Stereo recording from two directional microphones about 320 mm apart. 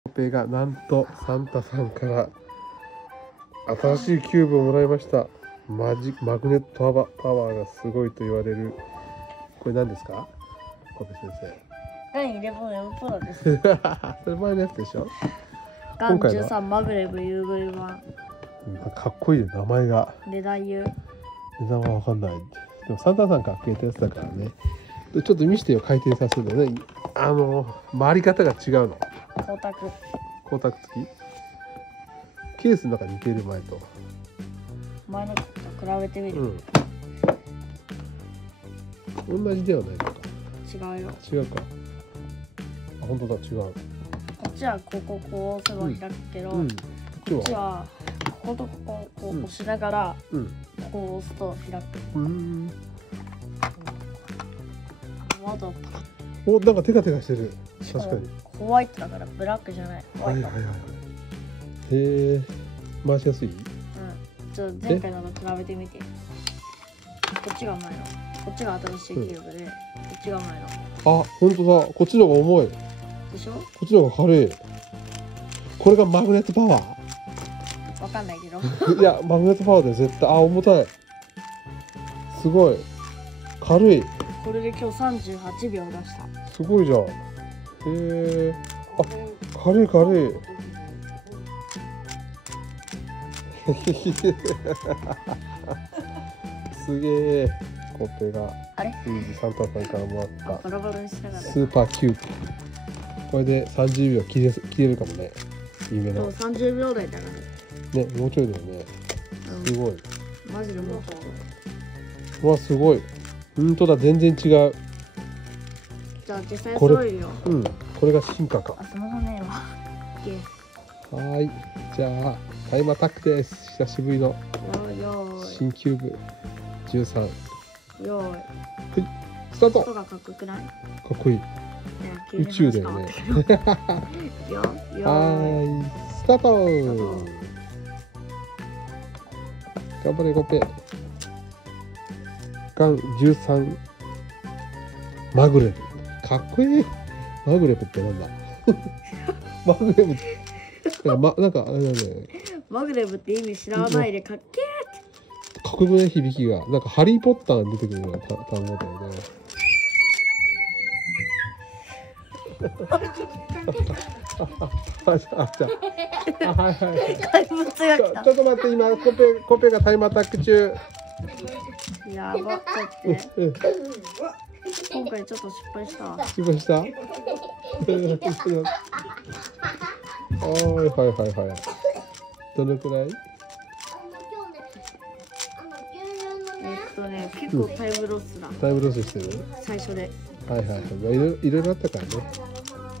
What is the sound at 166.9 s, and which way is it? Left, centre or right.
Speech, centre.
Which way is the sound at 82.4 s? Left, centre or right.
Left.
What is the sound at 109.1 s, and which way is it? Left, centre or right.
Music, centre.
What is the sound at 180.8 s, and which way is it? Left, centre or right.
Speech, centre.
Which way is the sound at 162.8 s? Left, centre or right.
Centre.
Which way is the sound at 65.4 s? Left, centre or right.
Centre.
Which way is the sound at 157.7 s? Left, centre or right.
Centre.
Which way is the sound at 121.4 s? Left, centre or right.
Centre.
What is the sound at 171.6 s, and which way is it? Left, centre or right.
A child's voice, centre.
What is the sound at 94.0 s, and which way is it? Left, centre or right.
Speech, centre.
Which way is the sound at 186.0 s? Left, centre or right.
Centre.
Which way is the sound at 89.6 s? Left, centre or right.
Left.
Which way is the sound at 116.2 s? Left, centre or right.
Centre.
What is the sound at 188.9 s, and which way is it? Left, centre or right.
Speech, centre.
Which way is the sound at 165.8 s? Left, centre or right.
Centre.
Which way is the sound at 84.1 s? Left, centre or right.
Centre.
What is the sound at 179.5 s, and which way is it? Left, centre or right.
Music, centre.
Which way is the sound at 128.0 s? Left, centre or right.
Centre.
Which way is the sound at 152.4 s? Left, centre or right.
Centre.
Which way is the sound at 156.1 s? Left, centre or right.
Centre.